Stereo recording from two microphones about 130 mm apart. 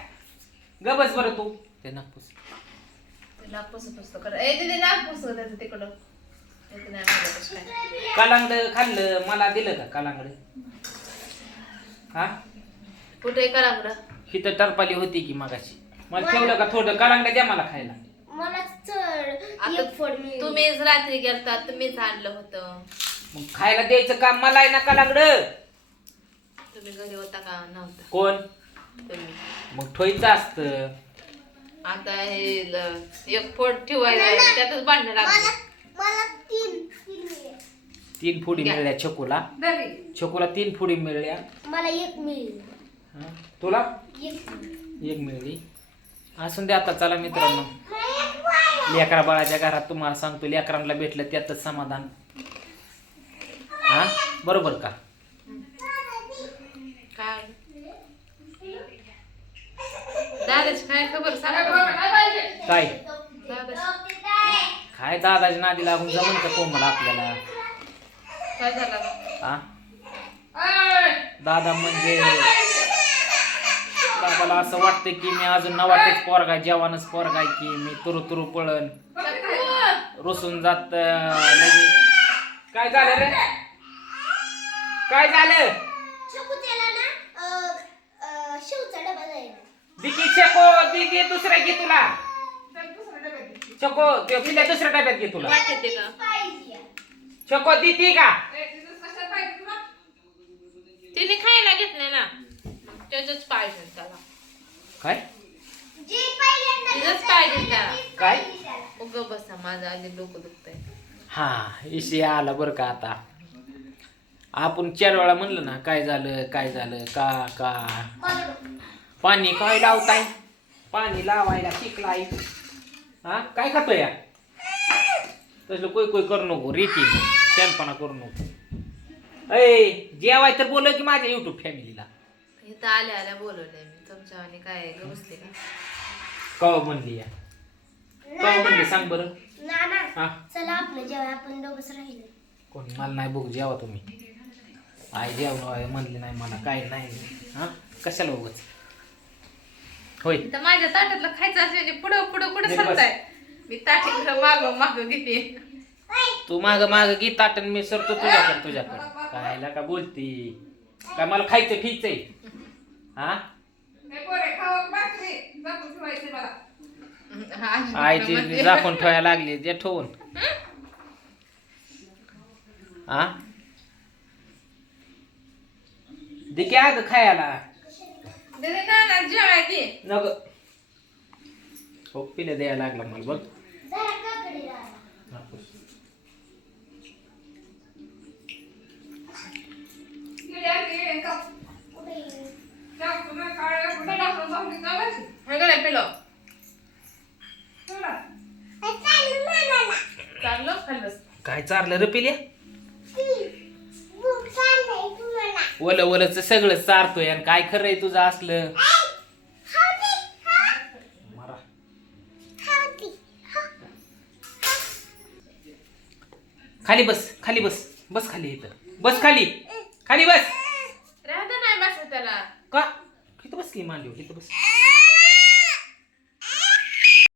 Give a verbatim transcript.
गबस बरं तू ते नागपूस ते नागपूस पुसतो कर ए दीदी नागपूस त्याचं तिकडं ते नाही मारत काय कालांगड खाल्लं मला दिलं का कालांगड हा कुठे कालांगड हिथं टरपाली होती की मगाशी मला ठेवलं का थोडं कालांगड द्या मला खायला मला चढ एक फोड मी तुम्हीच रात्री गेलता तुम्हीच आणलं होतं मग खायला द्यायचं काम मला आहे ना कालांगड तुम्ही घरी होता का नव्हता कोण तुम्ही मग ठेवायचं असतं आता हे एक फोड ठेवायला त्यातच भांडण लागलं मला तीन तीन फुडी मिळल्या छकुला छकुला तीन फुडी मिळल्या मला एक मिळली तुला एक मिळली असून दे आता चला मित्रांनो लेकरा बाळाच्या घरात तुम्हाला सांगतो लेकरांना भेटलं त्यातच समाधान हा बरोबर का काय दादाच काय खबर काय काय दादाच्या नादी लागून जमून का कोमल आपल्याला काय झालं हा दादा म्हणजे मला असं वाटतं की मी अजून नवाटेच पोरगा जवानच पोरगा की मी तुरु तुरु पळण रुसून जात काय झालं रे काय झालं दिकी चको दिदी दुसऱ्या घे तुला चको तिला दुसऱ्या डब्यात घे तुला चको दिती का तिने खायला घेतले ना त्याच्याच पाहिजे त्याला काय तिथंच पाहिजे त्याला काय उग बसा माझं आधी डोकं दुखतंय हा इशी आला बरं का आता आपण चार वेळा म्हणलं ना काय झालं काय झालं का का पाणी काय लावताय पाणी लावायला शिकलाय हा काय खातोय या तसलं कोय कोय करू नको रीती शहाणपणा करू नको अय जेवाय तर बोलव की माझ्या युट्यूब फॅमिलीला इथं आल्या आल्या बोलवलंय मी तुमच्या आणि काय बसले का कवा म्हणली या कवा म्हणली सांग बरं नाना चला आपलं जेवाय आपण दोघंच राहिले कोण मला नाही बघ जेवा तुम्ही आई जेवण म्हणले नाही मला काय नाही हा कशाला बघच होय तर माझ्या ताटातलं खायचं असेल पुढं पुढं पुढं सरताय मी ताटीकडं माग माग घेते तू माग माग घे ताट मी सरतो तुझ्याकडे तुझ्याकडे कायला का बोलती काय मला खायचं ठीकच हा आईची झाकून ठेवायला लागली जे ठेवून हा दे की अगं खायला नको हो पिले द्यायला लागला मला बघ काय चारलं रे पिल्या ओलं ओलच सगळं चारतोय आणि काय खरंय तुझं असलं खाली बस खाली बस बस खाली इथं बस खाली खाली बस राहता नाही बस त्याला का इथं बस की मांडीवर इथं बस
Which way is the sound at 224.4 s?
90° right.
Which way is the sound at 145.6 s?
20° left (ahead or behind).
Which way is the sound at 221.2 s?
30° right (ahead or behind).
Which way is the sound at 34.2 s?
20° right (ahead or behind).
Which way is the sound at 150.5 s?
35° right (ahead or behind).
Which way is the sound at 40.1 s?
15° left (ahead or behind).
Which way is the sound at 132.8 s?
35° right (ahead or behind).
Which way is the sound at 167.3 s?
30° right (ahead or behind).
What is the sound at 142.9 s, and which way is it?
Speech, 15° left (ahead or behind).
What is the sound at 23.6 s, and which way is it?
Speech, centre (ahead or behind).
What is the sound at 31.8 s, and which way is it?
Speech, 50° right (ahead or behind).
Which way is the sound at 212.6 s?
50° right (ahead or behind).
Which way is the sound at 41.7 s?
10° right (ahead or behind).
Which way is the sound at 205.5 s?
5° right (ahead or behind).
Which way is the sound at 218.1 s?
25° left (ahead or behind).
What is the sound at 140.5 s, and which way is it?
A child's voice, 5° right (ahead or behind).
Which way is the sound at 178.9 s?
30° right (ahead or behind).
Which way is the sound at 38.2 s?
5° left (ahead or behind).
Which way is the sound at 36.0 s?
25° right (ahead or behind).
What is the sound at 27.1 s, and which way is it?
Speech, 40° right (ahead or behind).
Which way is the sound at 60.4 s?
35° right (ahead or behind).